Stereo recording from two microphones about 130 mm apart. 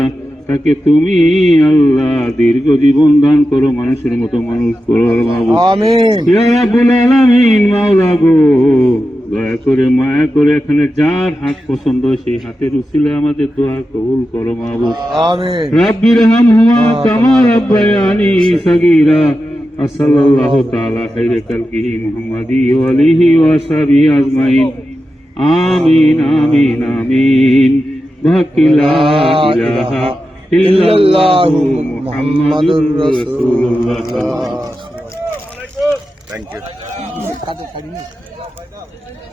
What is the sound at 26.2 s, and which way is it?
A man's voice, 5° left (ahead or behind).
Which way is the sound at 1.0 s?
70° right (ahead or behind).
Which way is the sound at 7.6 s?
15° left (ahead or behind).